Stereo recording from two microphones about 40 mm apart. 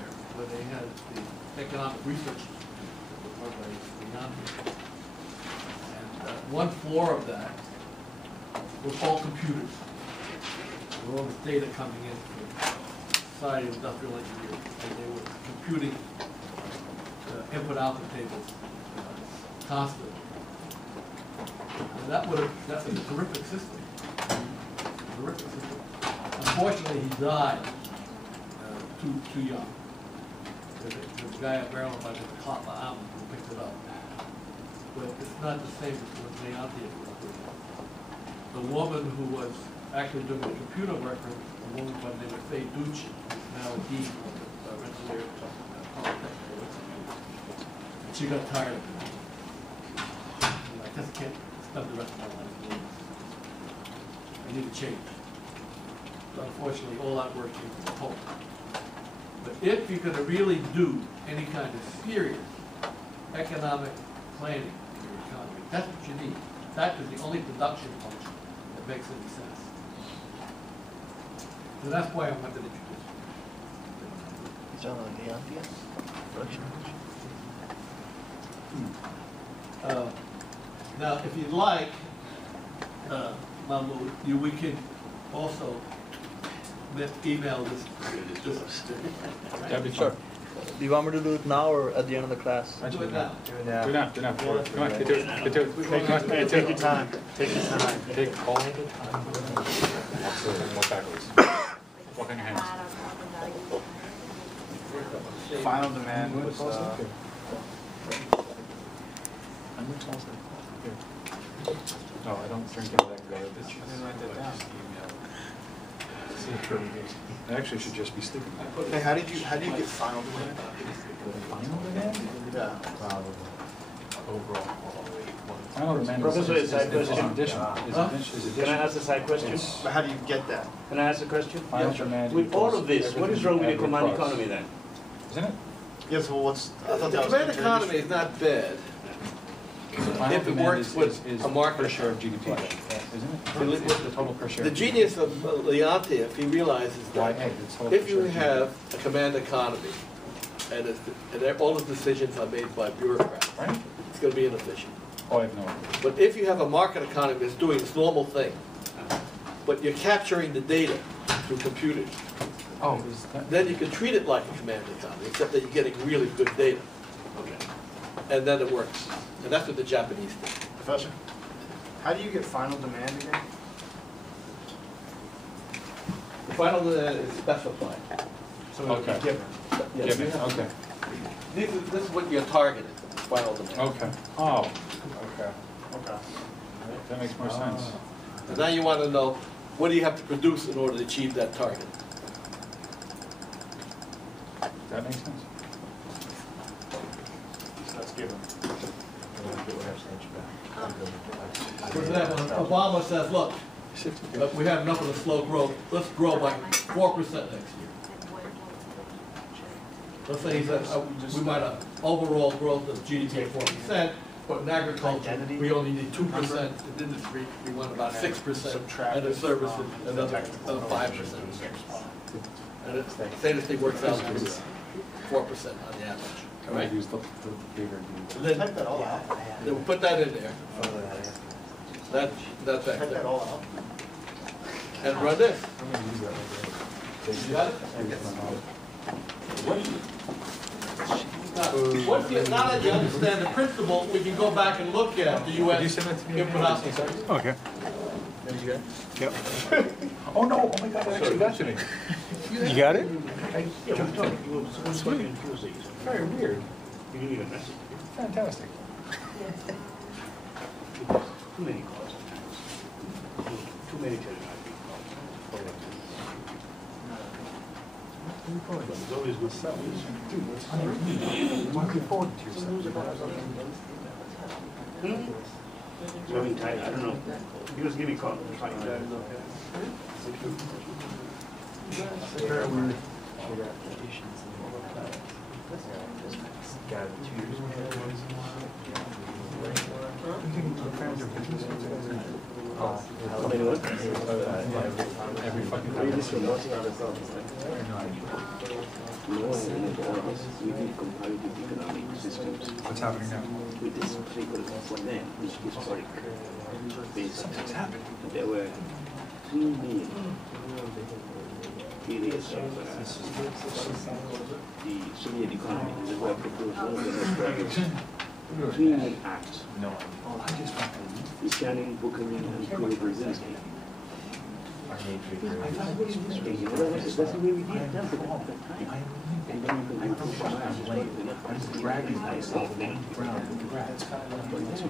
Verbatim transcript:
where they had the economic research beyond it. And uh, one floor of that was all computers. With all the data coming in from Society of Industrial Engineers, and they were computing uh, input-output tables uh, constantly. And that would have that was a terrific system. A terrific system. Unfortunately, he died uh, too too young. There's a, a guy at Maryland by the name of Cotler Allen who picked it up, but it's not the same as what Leontief was doing. The woman who was actually doing the computer work, a woman by the name of Faye Ducci, who's now dean of the uh, Rensselaer Polytechnic Institute, and she got tired of it. I just can't spend the rest of my life doing this. I need to change. So unfortunately, all that work came from home. But if you're going to really do any kind of serious economic planning in your economy, that's what you need. That is the only production function that makes any sense. So that's why I wanted to introduce you. Is that on the Leontief production function? Uh, now, if you'd like, uh, Mahmoud, you, we can also email this. this That'd be sure. Do you want me to do it now or at the end of the class? Do it now. Do it now. Do it now. Do it now. Come on, come on. Get to it. Get to it. Take, take, take your time. Take your time. Take all of the time. Walk backwards. Walk on your hands. Final demand was. Uh, no, I don't think that that good. I didn't write that down. It actually should just be sticky. Hey, how did you how do you get final demand? Final demand? Yeah, probably. Overall. Final demand Professor, is, is, is, is, is addition. Huh? Can I ask a side question? It's, but how do you get that? Can I ask a question? Final demand. With all of this, what is wrong with the command economy then? Isn't it? Yes. Well, what's I thought the that command was economy is not bad. If it works is, with is, is a market per share of G D P, isn't it? The, the total per share. The genius of Leontief, he realizes that if you have a command economy and, it's, and all the decisions are made by bureaucrats, right, it's going to be inefficient. Oh, I have no idea. But if you have a market economy that's doing its normal thing, but you're capturing the data through computers, oh, then you can treat it like a command economy, except that you're getting really good data. Okay. And then it works. And that's what the Japanese did. Professor, how do you get final demand again? The final uh, is specified. So it'll okay. be given. Yeah, given. Okay. This is, this is what you're targeting, final demand. Okay. Oh, okay. Okay. That makes more uh, sense. And now you want to know, what do you have to produce in order to achieve that target? That makes sense. So that's given. Um, For example, Obama says, look, but we have enough of the slow growth. Let's grow by four percent next year. Let's say he said uh, we might have overall growth of G D P of four percent, but in agriculture we only need two percent. In industry we want about six percent, and in services another five percent. And it, say this thing works out to four percent on the average. All right. Use the, the bigger. And then, type that all out. Then we'll put that in there. That that's type that all out. And run this. I'm going to use that. You got it? What? Now, once you, now that you understand the principle, we can go back and look at the U S input output. Okay. Yep. Oh no! Oh my God! I actually got it. You got it? I, yeah, we Sweet. Very weird. You didn't even mess it. Fantastic. Too many calls. Too many calls. It's always good stuff. Dude, what's looking forward to yourself. So I'm tired. I don't know. You just give me a call. Very weird. Every fucking time. Comparative economic systems. What's happening now? With this particular for them, which is historic. Something's happening. There were three million periods of uh, the Soviet economy that were proposed one of the most progress. Three million acts. No. Lucianin, Bukharin, and Kuro-Brzezinski. That's the way we did it. That's the time. And then you can push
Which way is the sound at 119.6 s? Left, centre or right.
Centre.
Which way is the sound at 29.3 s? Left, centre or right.
Centre.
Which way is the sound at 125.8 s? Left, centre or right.
Centre.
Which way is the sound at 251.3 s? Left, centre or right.
Centre.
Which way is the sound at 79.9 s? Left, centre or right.
Centre.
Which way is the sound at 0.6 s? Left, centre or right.
Centre.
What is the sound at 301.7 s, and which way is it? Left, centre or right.
A man's voice, centre.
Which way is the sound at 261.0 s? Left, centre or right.
Centre.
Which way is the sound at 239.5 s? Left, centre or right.
Centre.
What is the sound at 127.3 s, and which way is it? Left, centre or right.
Speech, centre.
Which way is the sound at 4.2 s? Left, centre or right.
Centre.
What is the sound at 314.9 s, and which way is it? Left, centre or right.
Speech, centre.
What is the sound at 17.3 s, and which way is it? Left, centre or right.
A man's voice, centre.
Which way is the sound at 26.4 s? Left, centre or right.
Centre.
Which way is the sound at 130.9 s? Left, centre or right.
Centre.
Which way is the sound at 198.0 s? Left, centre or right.
Centre.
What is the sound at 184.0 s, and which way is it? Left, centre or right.
Speech, centre.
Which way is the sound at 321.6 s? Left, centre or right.
Centre.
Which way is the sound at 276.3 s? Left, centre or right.
Centre.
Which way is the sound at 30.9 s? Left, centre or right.
Centre.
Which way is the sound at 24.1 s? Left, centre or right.
Centre.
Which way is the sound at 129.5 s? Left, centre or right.
Centre.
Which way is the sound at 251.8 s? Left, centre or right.
Centre.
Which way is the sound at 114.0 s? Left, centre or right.
Centre.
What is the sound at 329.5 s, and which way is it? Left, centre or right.
Speech, centre.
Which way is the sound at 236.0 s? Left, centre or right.
Centre.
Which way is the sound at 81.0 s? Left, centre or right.
Centre.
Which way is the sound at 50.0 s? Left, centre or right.
Centre.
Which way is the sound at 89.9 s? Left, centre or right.
Centre.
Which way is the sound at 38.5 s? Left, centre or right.
Centre.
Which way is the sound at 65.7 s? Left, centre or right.
Centre.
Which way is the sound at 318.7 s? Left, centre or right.
Centre.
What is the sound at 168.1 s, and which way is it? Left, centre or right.
Speech, centre.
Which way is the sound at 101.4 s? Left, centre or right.
Centre.